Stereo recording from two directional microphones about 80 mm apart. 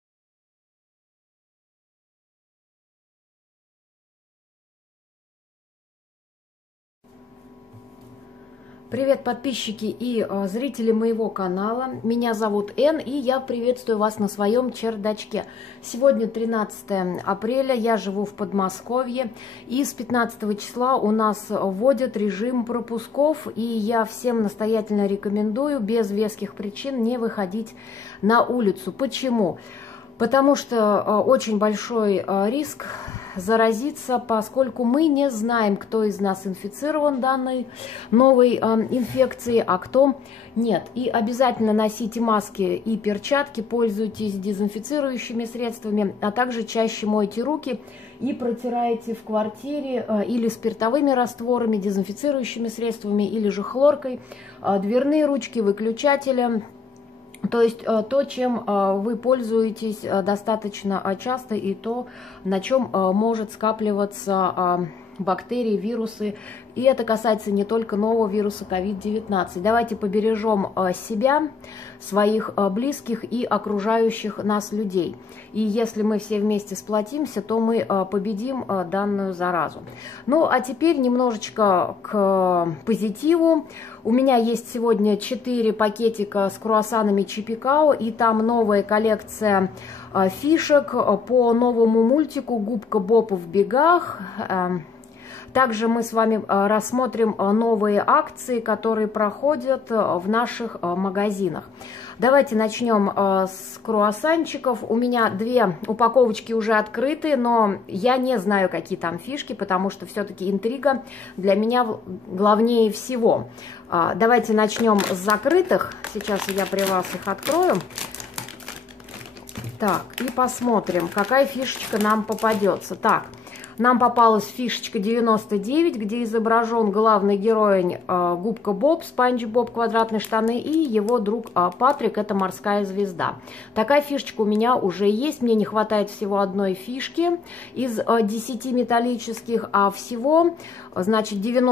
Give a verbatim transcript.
Привет, подписчики и э, зрители моего канала. Меня зовут Эн, и я приветствую вас на своем чердачке. Сегодня тринадцатое апреля, я живу в Подмосковье, и с пятнадцатого числа у нас вводят режим пропусков, и я всем настоятельно рекомендую без веских причин не выходить на улицу. Почему? Потому что э, очень большой э, риск заразиться, поскольку мы не знаем, кто из нас инфицирован данной новой э, инфекцией, а кто нет. И обязательно носите маски и перчатки, пользуйтесь дезинфицирующими средствами, а также чаще мойте руки и протирайте в квартире э, или спиртовыми растворами, дезинфицирующими средствами, или же хлоркой, э, дверные ручки, выключатели. То есть то, чем вы пользуетесь достаточно часто, и то, на чем может скапливаться бактерии, вирусы. И это касается не только нового вируса ковид девятнадцать. Давайте побережем себя, своих близких и окружающих нас людей. И если мы все вместе сплотимся, то мы победим данную заразу. Ну, а теперь немножечко к позитиву. У меня есть сегодня четыре пакетика с круассанами Чипи-Као, и там новая коллекция фишек по новому мультику «Губка Боб в бегах». Также мы с вами рассмотрим новые акции, которые проходят в наших магазинах. Давайте начнем с круассанчиков. У меня две упаковочки уже открыты, но я не знаю, какие там фишки, потому что все-таки интрига для меня главнее всего. Давайте начнем с закрытых. Сейчас я при вас их открою. Так, и посмотрим, какая фишечка нам попадется. Так. Нам попалась фишечка девяносто девять, где изображен главный герой э, Губка Боб, Спанч Боб, квадратные штаны, и его друг э, Патрик, это морская звезда. Такая фишечка у меня уже есть, мне не хватает всего одной фишки из э, десяти металлических, а всего, значит, девяносто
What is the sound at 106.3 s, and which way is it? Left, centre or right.
A woman's voice, centre.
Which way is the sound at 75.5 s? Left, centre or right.
Centre.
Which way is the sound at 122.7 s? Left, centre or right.
Left.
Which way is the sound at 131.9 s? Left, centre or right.
Centre.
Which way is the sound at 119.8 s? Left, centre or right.
Left.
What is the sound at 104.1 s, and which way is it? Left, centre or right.
A woman's voice, left.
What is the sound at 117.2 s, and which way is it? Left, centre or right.
Speech, left.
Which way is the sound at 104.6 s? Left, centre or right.
Left.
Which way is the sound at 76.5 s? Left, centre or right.
Left.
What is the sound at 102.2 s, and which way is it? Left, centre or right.
Speech, left.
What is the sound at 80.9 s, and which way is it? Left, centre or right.
A woman's voice, left.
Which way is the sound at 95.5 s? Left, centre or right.
Left.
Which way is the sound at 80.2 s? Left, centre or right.
Left.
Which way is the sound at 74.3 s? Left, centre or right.
Left.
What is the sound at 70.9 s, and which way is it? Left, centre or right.
A woman's voice, left.